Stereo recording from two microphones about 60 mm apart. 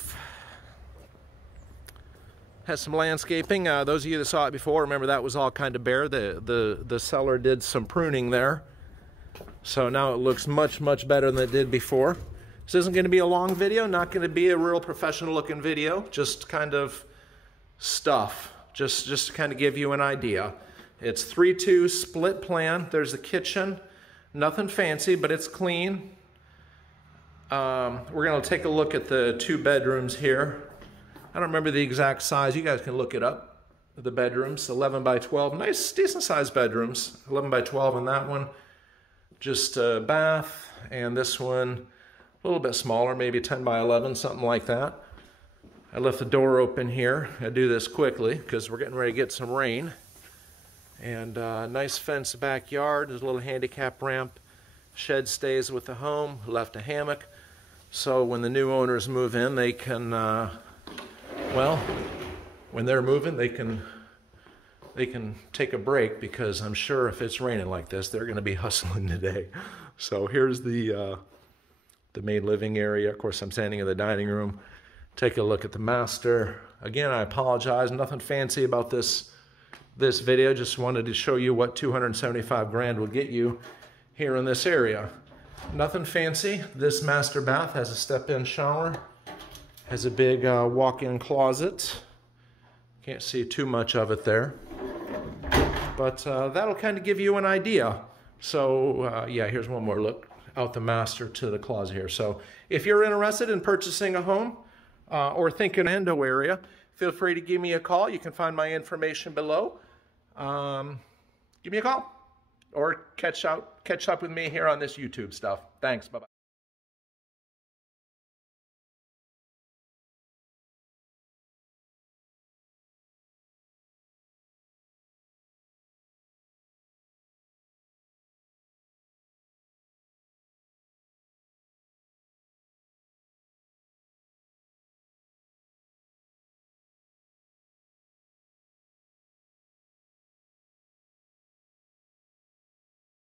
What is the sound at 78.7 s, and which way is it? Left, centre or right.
Speech, left.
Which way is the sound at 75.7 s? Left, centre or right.
Left.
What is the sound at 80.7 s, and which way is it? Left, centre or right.
Speech, centre.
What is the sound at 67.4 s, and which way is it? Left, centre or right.
Speech, centre.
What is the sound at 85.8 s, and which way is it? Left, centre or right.
Speech, left.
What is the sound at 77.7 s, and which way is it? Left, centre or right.
Speech, left.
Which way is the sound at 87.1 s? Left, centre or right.
Left.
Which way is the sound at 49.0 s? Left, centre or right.
Right.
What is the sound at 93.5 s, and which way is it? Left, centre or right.
Speech, left.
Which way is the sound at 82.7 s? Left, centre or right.
Centre.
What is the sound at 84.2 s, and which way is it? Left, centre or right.
Speech, left.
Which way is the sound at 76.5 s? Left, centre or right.
Left.